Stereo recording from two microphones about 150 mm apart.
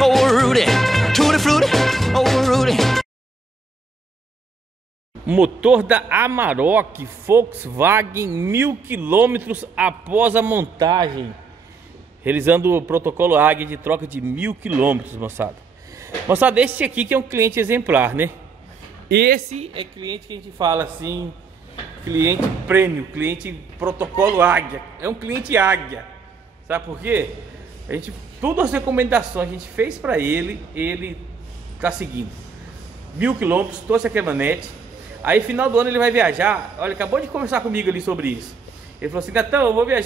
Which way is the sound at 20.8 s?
15° right (ahead or behind).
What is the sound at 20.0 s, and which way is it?
Speech, 30° right (ahead or behind).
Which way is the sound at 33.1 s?
10° right (ahead or behind).